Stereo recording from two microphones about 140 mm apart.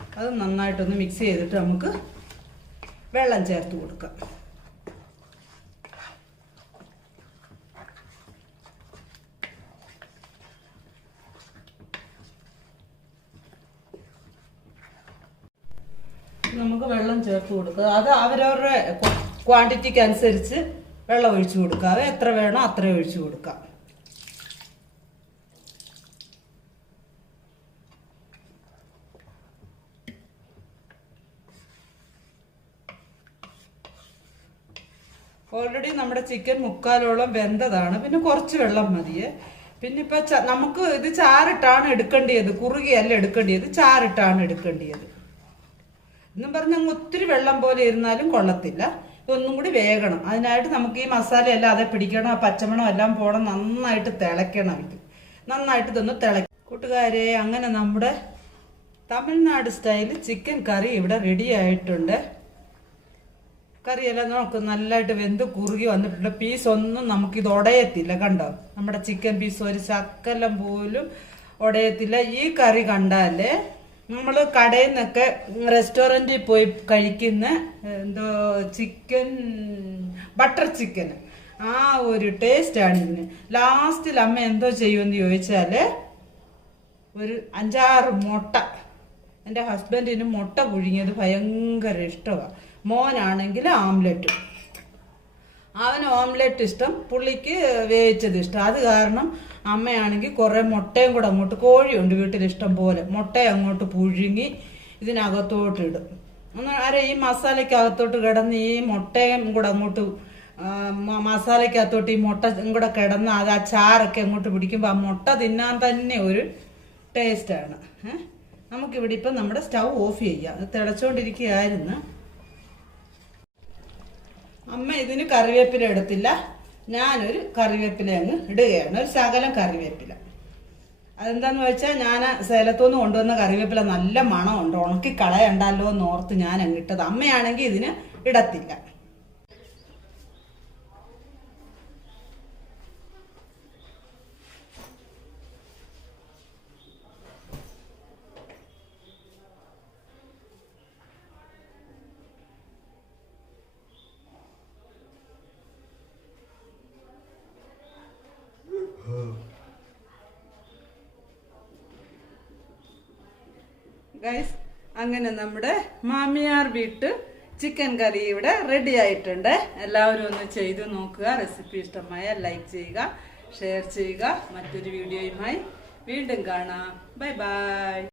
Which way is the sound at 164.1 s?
5° right (ahead or behind).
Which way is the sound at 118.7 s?
60° right (ahead or behind).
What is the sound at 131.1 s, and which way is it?
A woman's voice, 60° right (ahead or behind).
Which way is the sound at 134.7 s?
50° right (ahead or behind).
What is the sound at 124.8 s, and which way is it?
A woman's voice, 60° right (ahead or behind).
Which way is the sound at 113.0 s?
60° right (ahead or behind).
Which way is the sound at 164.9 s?
10° right (ahead or behind).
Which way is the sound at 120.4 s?
65° right (ahead or behind).